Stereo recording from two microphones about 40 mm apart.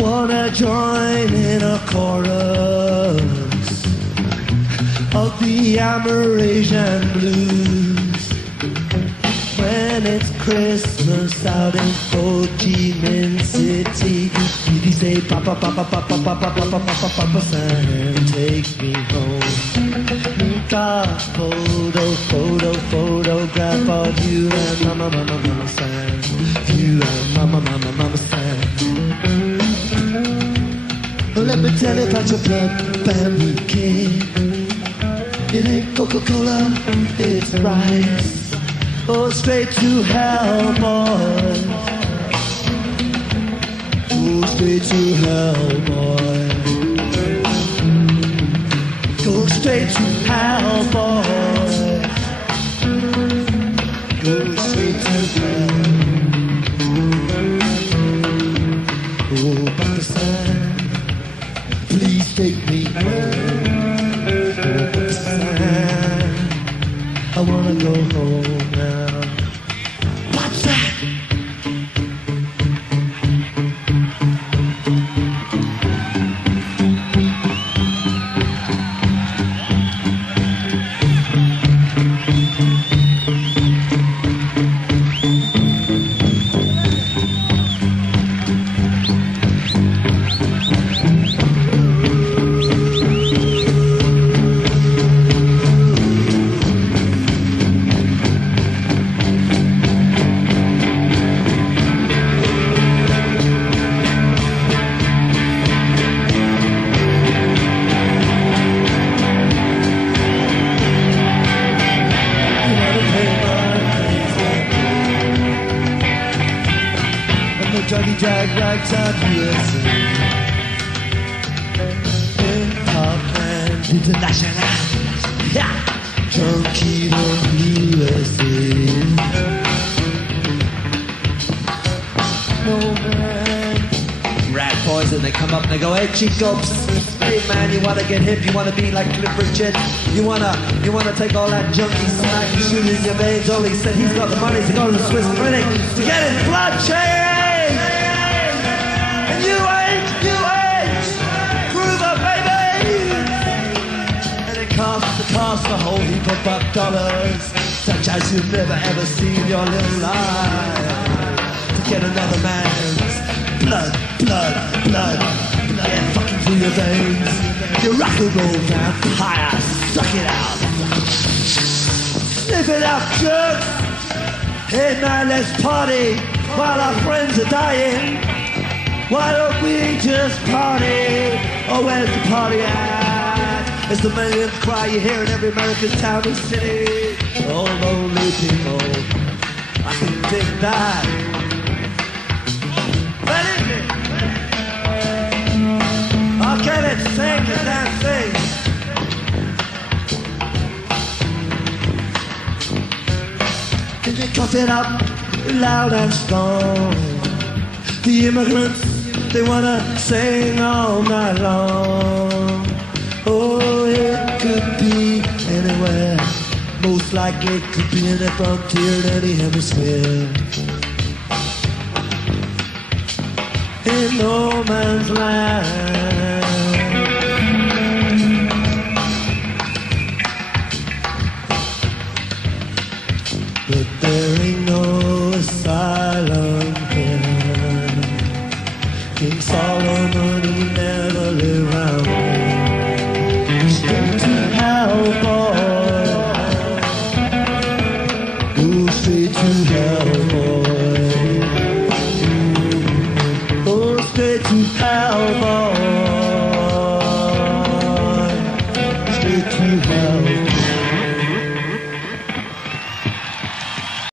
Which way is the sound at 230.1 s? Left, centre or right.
Left.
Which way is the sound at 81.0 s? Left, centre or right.
Centre.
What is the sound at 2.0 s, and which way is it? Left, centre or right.
Music, left.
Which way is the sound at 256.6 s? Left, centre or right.
Centre.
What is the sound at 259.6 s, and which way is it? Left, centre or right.
Music, left.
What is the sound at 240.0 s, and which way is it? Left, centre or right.
Music, centre.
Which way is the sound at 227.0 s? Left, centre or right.
Left.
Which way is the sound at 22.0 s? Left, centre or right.
Left.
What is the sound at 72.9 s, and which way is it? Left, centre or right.
Music, left.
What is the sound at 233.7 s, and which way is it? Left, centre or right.
Music, left.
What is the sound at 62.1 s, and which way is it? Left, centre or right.
Music, left.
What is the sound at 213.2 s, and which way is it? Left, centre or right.
Music, left.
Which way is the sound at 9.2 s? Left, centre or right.
Left.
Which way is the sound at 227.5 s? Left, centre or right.
Left.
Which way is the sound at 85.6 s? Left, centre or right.
Left.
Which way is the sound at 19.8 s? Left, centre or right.
Left.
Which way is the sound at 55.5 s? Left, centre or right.
Centre.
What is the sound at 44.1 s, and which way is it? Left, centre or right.
Music, left.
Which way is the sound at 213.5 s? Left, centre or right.
Left.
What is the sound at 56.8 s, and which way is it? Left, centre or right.
Music, left.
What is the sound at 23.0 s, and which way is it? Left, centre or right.
Music, left.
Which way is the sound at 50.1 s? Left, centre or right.
Left.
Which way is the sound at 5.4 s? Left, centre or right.
Left.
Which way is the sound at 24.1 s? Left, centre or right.
Left.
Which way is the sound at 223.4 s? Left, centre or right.
Left.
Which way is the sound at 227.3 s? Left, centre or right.
Left.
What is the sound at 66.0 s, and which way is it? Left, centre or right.
Music, left.